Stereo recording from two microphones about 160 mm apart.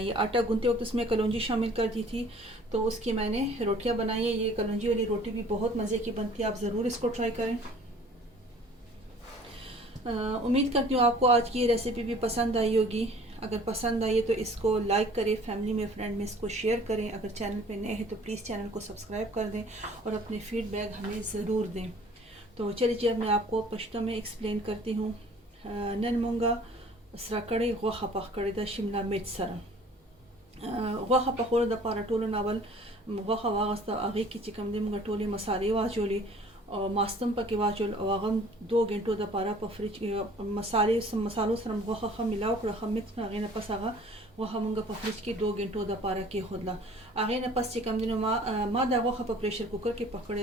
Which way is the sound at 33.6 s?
40° right (ahead or behind).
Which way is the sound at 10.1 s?
40° right (ahead or behind).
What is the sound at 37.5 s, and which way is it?
Speech, 35° right (ahead or behind).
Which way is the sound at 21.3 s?
50° right (ahead or behind).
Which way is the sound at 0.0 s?
35° right (ahead or behind).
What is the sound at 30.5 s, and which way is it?
Speech, 40° right (ahead or behind).